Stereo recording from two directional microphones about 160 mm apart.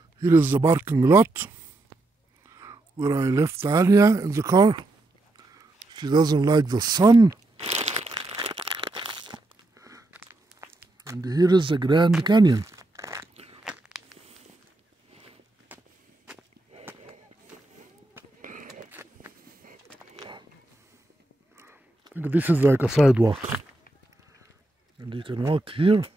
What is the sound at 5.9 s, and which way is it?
Speech, 25° right (ahead or behind).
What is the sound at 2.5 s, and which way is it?
Speech, 20° right (ahead or behind).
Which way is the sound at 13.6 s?
5° right (ahead or behind).